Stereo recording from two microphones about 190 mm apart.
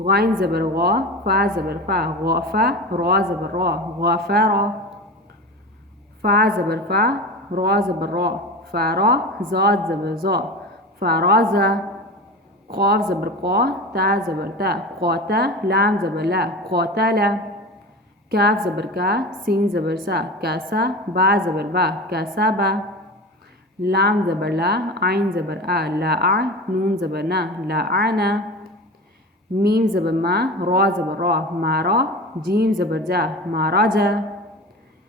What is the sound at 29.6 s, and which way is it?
A woman's voice, 55° right (ahead or behind).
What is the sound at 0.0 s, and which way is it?
A woman's voice, 55° right (ahead or behind).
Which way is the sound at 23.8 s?
55° right (ahead or behind).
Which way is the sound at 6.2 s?
55° right (ahead or behind).